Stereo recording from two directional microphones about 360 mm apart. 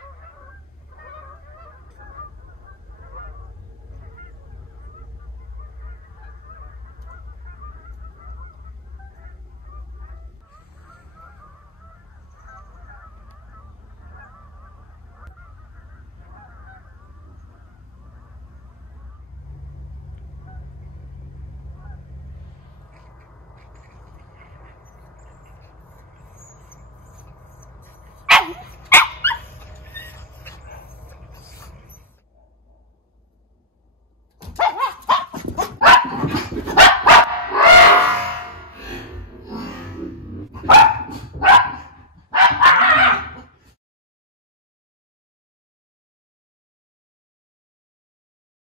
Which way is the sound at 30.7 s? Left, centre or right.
Left.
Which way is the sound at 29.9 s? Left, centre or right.
Centre.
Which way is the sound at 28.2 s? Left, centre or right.
Centre.